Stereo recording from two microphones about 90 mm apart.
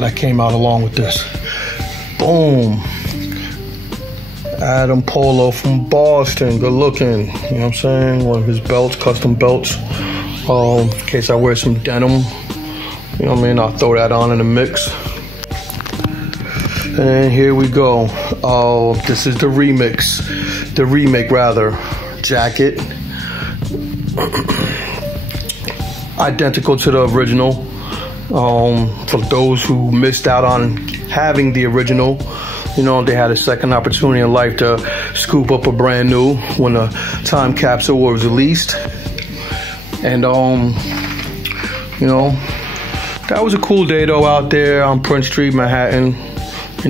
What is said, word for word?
that came out along with this. Boom. Adam Polo from Boston, good looking, you know what I'm saying? One of his belts, custom belts. Um, in case I wear some denim, you know what I mean? I'll throw that on in the mix. And here we go. Oh, this is the remix, the remake rather, jacket. Identical to the original. Um, for those who missed out on having the original, you know, they had a second opportunity in life to scoop up a brand new when the time capsule was released. And, um, you know, that was a cool day though out there on Prince Street, Manhattan.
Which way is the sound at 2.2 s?
35° right (ahead or behind).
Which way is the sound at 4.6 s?
40° right (ahead or behind).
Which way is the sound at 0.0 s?
40° right (ahead or behind).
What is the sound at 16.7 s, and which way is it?
Speech, 40° right (ahead or behind).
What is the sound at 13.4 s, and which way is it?
Speech, 25° right (ahead or behind).